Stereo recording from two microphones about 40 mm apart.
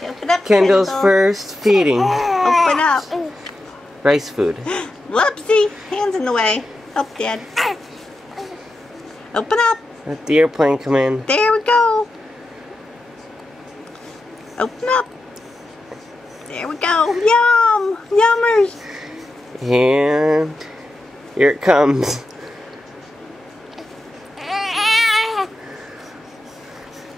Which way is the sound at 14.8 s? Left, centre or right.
Left.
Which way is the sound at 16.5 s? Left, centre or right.
Left.